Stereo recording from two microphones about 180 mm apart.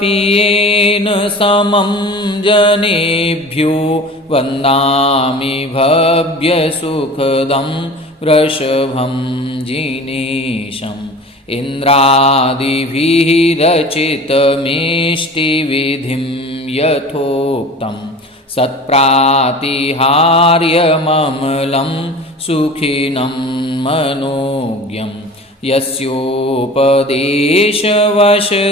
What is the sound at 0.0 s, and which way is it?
Mantra, 35° left (ahead or behind).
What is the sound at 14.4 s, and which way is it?
Mantra, 30° left (ahead or behind).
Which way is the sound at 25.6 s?
35° left (ahead or behind).